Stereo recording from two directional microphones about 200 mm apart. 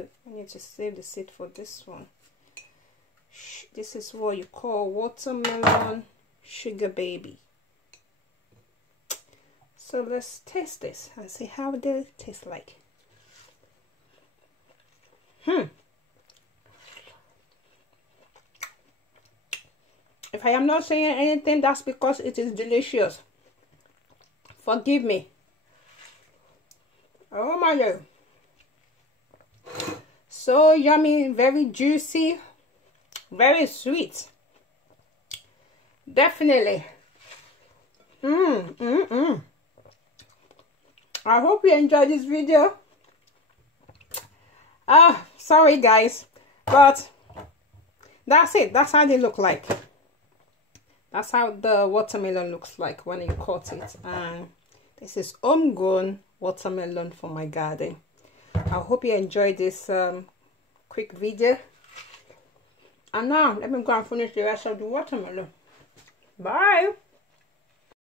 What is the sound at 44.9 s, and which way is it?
A woman's voice, 30° left (ahead or behind).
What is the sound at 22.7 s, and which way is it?
Speech, 25° left (ahead or behind).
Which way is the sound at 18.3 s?
35° left (ahead or behind).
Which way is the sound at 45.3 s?
30° left (ahead or behind).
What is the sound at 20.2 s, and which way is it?
Speech, 30° left (ahead or behind).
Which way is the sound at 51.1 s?
30° left (ahead or behind).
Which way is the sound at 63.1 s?
25° left (ahead or behind).